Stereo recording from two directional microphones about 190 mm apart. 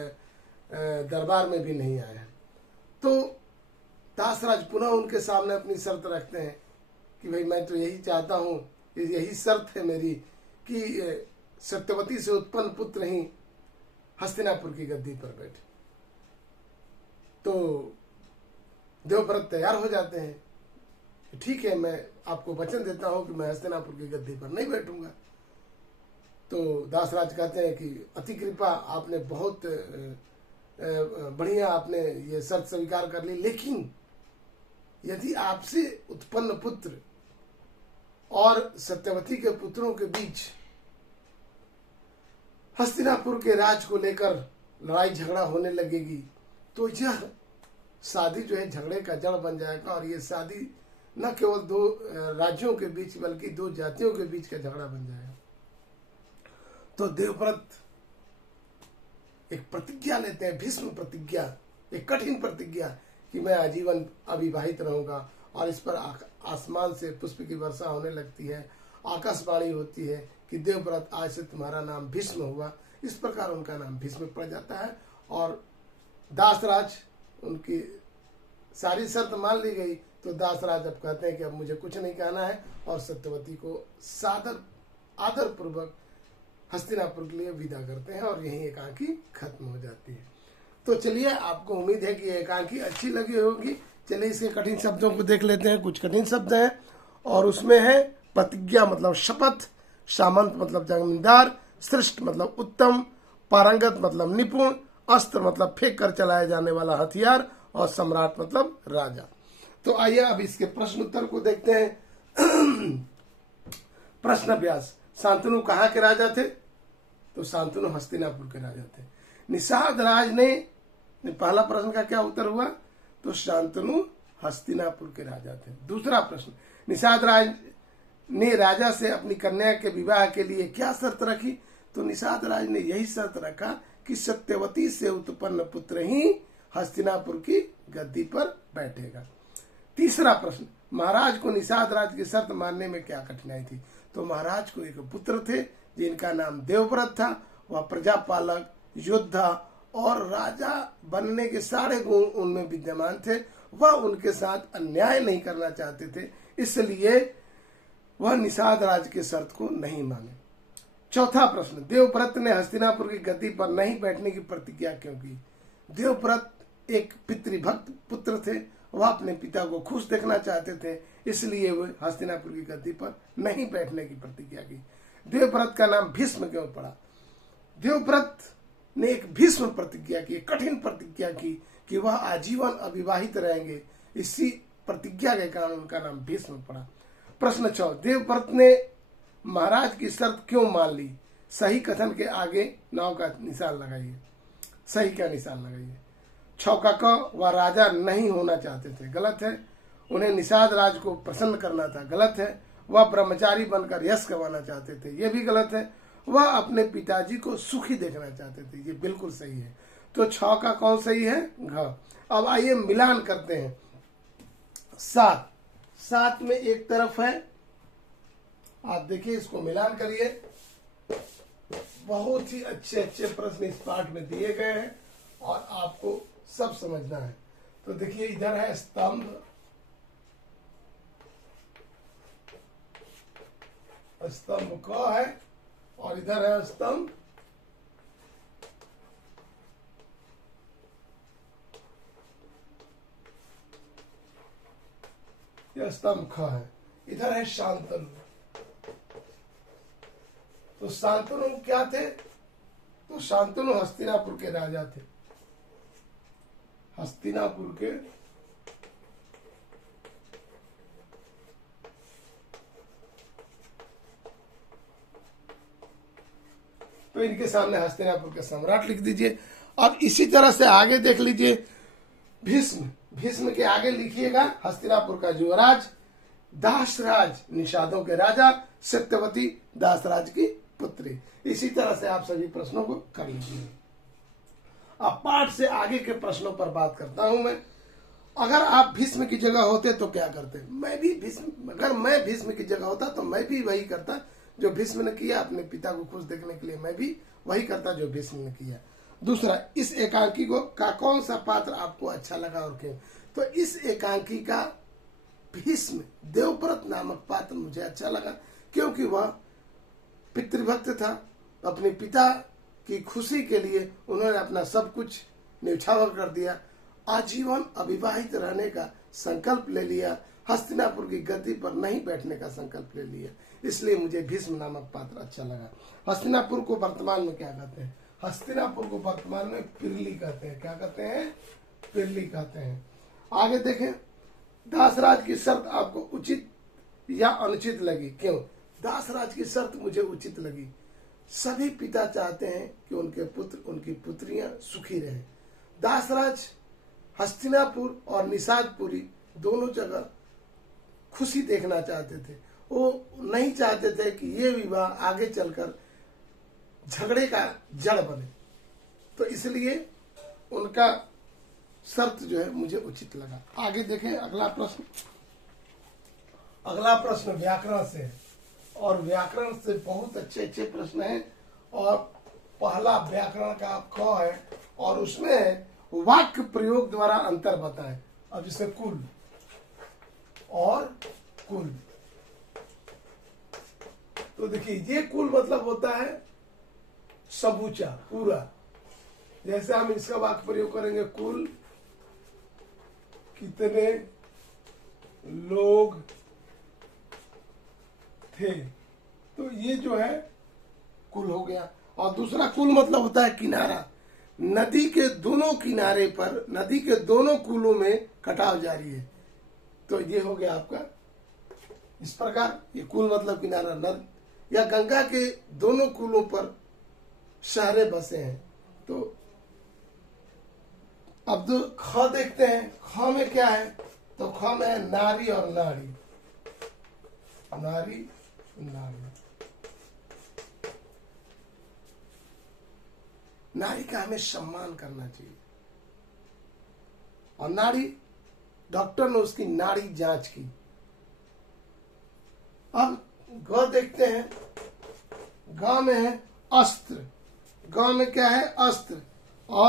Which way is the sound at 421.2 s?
25° right (ahead or behind).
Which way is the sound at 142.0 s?
10° right (ahead or behind).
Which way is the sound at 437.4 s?
25° right (ahead or behind).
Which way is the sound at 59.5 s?
15° right (ahead or behind).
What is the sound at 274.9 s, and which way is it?
Speech, 20° right (ahead or behind).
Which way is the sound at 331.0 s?
15° right (ahead or behind).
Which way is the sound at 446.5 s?
25° right (ahead or behind).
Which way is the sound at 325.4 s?
25° right (ahead or behind).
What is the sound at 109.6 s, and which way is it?
Speech, 55° right (ahead or behind).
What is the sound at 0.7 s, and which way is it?
A man's voice, 15° right (ahead or behind).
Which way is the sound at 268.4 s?
50° right (ahead or behind).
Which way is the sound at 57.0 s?
15° right (ahead or behind).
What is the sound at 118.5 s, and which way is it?
Speech, 10° right (ahead or behind).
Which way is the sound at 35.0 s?
15° right (ahead or behind).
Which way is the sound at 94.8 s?
55° right (ahead or behind).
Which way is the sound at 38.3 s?
15° right (ahead or behind).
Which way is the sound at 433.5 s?
15° right (ahead or behind).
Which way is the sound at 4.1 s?
15° right (ahead or behind).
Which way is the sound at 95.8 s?
30° right (ahead or behind).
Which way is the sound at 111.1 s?
15° right (ahead or behind).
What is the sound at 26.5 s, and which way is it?
A man's voice, 15° right (ahead or behind).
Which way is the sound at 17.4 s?
15° right (ahead or behind).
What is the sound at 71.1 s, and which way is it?
A woman's voice, 20° right (ahead or behind).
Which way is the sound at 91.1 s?
30° right (ahead or behind).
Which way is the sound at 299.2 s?
30° right (ahead or behind).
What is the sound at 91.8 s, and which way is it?
Speech, 15° right (ahead or behind).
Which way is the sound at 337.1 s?
10° right (ahead or behind).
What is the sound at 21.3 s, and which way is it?
A man's voice, 15° right (ahead or behind).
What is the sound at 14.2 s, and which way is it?
A man's voice, 15° right (ahead or behind).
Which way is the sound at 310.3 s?
15° right (ahead or behind).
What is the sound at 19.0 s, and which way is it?
A man's voice, 15° right (ahead or behind).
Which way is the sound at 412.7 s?
30° right (ahead or behind).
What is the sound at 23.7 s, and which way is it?
A man's voice, 15° right (ahead or behind).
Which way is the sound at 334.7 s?
10° right (ahead or behind).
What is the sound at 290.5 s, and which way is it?
Speech, 15° right (ahead or behind).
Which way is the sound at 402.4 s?
30° right (ahead or behind).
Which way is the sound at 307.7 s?
20° right (ahead or behind).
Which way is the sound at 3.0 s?
15° right (ahead or behind).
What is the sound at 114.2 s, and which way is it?
Speech, 10° right (ahead or behind).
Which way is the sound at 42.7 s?
15° right (ahead or behind).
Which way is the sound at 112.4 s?
10° right (ahead or behind).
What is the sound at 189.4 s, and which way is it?
Speech, 10° right (ahead or behind).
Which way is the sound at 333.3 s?
20° right (ahead or behind).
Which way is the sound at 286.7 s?
15° right (ahead or behind).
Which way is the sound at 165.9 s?
15° right (ahead or behind).